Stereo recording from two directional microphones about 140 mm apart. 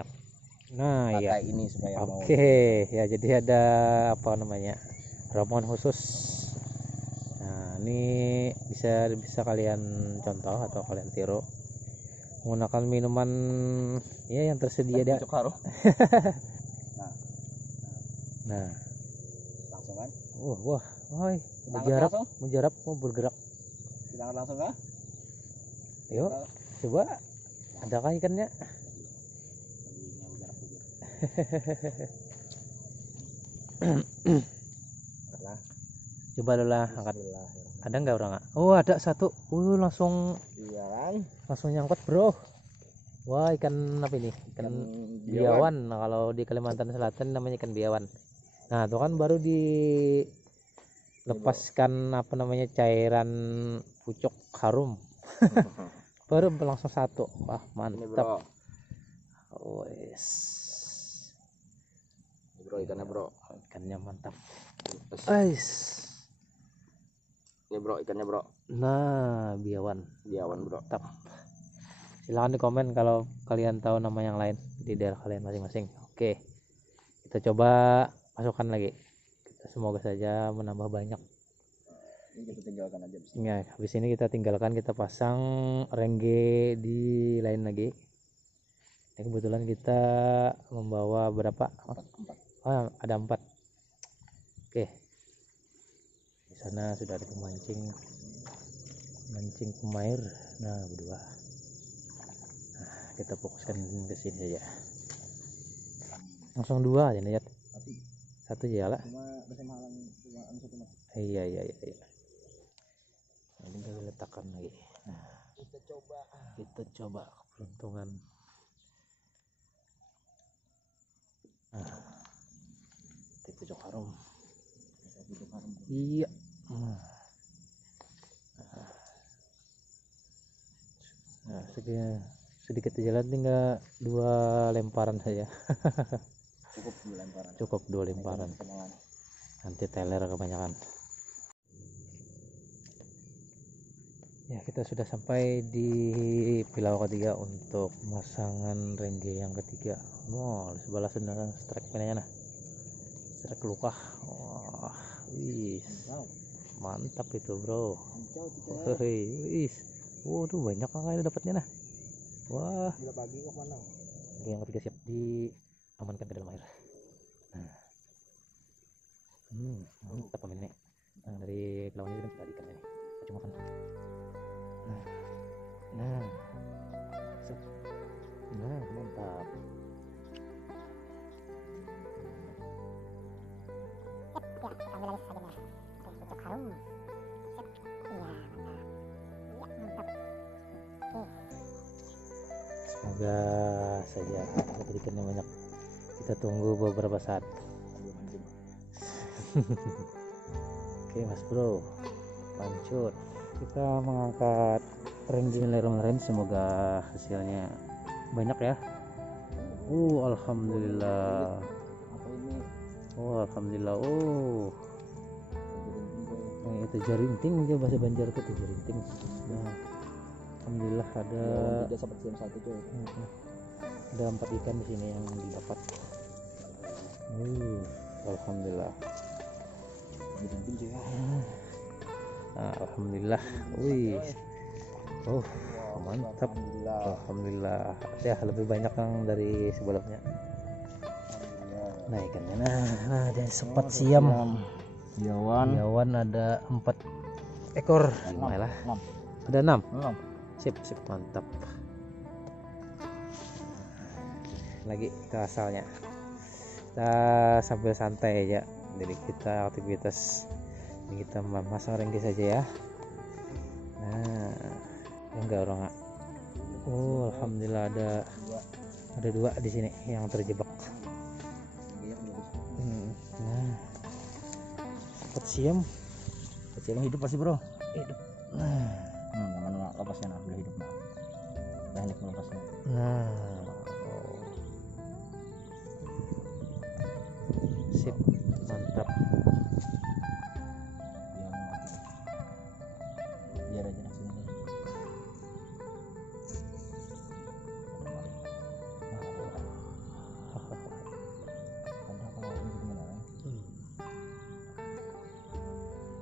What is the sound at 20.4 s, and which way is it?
Speech, 15° right (ahead or behind).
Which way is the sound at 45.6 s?
10° right (ahead or behind).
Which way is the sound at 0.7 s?
10° right (ahead or behind).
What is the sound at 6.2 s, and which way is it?
Wild animals, 10° right (ahead or behind).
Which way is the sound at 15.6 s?
15° right (ahead or behind).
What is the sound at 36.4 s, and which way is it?
Speech, 10° right (ahead or behind).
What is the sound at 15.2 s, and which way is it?
Speech, 5° right (ahead or behind).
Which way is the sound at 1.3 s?
Centre (ahead or behind).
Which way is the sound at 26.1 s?
10° right (ahead or behind).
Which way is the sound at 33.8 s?
5° right (ahead or behind).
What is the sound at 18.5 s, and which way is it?
Speech, 5° right (ahead or behind).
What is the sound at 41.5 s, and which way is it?
Speech, 15° right (ahead or behind).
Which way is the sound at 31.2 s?
10° right (ahead or behind).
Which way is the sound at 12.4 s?
20° right (ahead or behind).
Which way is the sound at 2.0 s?
10° right (ahead or behind).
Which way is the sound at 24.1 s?
40° right (ahead or behind).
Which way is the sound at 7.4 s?
15° right (ahead or behind).